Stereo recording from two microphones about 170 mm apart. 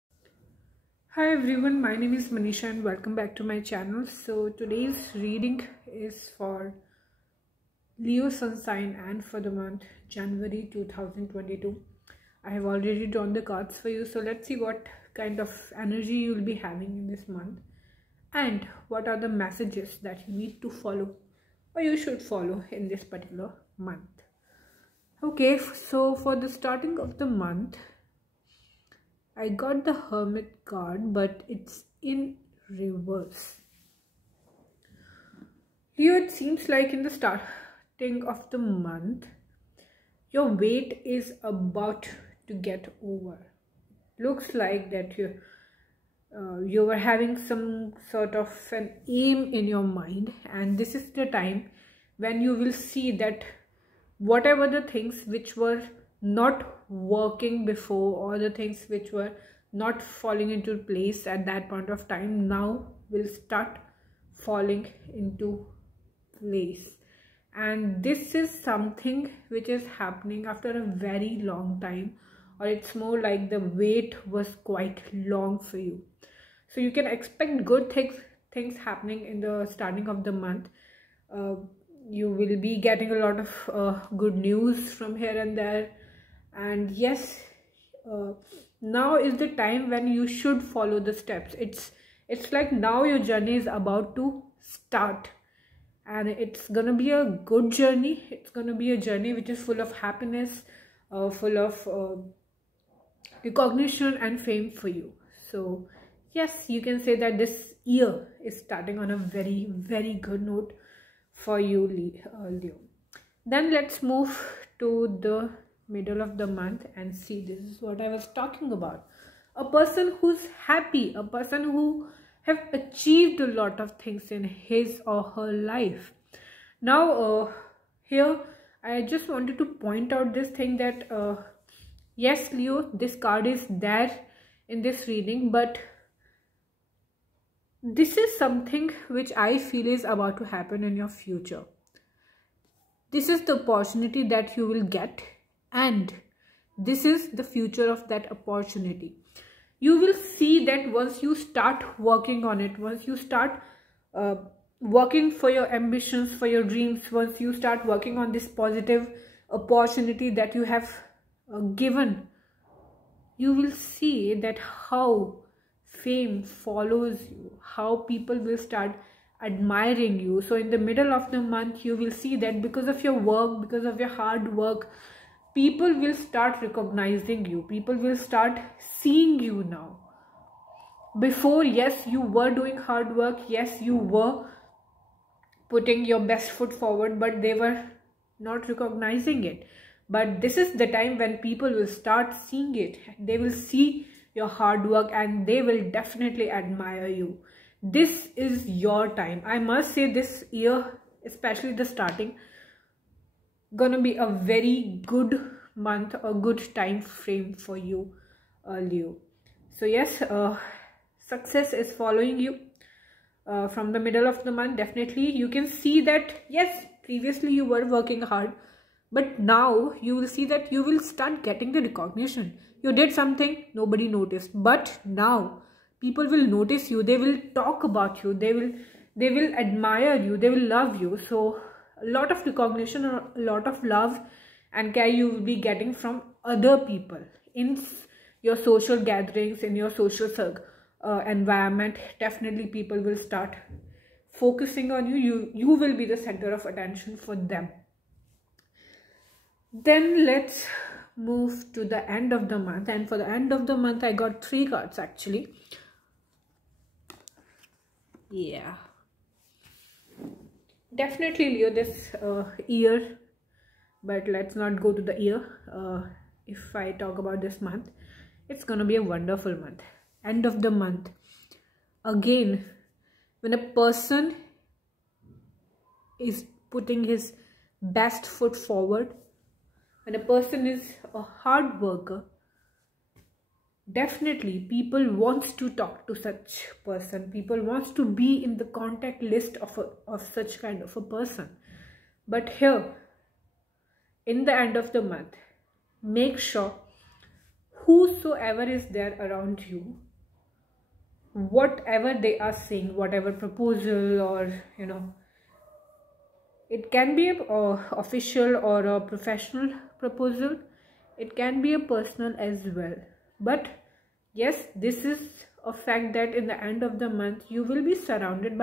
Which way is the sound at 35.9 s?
15° left (ahead or behind).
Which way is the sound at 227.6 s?
10° left (ahead or behind).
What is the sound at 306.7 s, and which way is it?
A woman's voice, 10° left (ahead or behind).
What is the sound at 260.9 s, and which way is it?
A woman's voice, 5° left (ahead or behind).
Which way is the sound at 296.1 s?
10° left (ahead or behind).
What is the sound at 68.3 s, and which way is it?
A woman's voice, 10° left (ahead or behind).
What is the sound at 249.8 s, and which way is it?
Speech, 15° left (ahead or behind).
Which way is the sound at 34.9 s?
15° left (ahead or behind).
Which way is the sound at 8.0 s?
5° left (ahead or behind).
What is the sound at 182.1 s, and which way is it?
Speech, 10° left (ahead or behind).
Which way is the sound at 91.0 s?
5° left (ahead or behind).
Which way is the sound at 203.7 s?
10° left (ahead or behind).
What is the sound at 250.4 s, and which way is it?
A woman's voice, 10° left (ahead or behind).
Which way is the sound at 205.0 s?
10° left (ahead or behind).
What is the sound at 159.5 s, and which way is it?
Speech, 15° left (ahead or behind).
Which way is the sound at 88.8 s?
15° left (ahead or behind).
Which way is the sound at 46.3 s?
10° left (ahead or behind).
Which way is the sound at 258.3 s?
30° left (ahead or behind).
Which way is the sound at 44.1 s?
10° left (ahead or behind).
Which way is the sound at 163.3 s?
10° left (ahead or behind).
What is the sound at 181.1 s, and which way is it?
Speech, 10° left (ahead or behind).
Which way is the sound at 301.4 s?
10° left (ahead or behind).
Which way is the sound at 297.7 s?
10° left (ahead or behind).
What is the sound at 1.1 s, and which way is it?
A woman's voice, 10° left (ahead or behind).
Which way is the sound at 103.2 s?
10° left (ahead or behind).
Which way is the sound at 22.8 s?
10° left (ahead or behind).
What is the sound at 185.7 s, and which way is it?
Speech, 5° left (ahead or behind).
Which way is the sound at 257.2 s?
5° right (ahead or behind).